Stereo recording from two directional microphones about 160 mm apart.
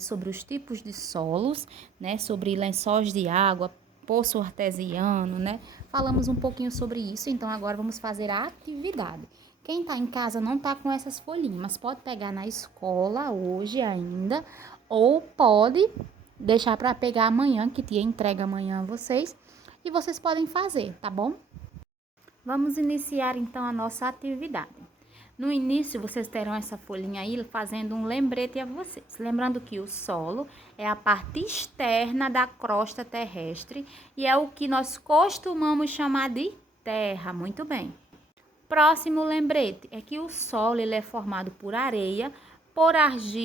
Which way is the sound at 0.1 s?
15° right (ahead or behind).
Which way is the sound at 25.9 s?
10° right (ahead or behind).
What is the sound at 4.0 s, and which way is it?
A woman's voice, 60° right (ahead or behind).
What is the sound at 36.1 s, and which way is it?
A woman's voice, 5° left (ahead or behind).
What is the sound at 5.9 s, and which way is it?
A woman's voice, 25° right (ahead or behind).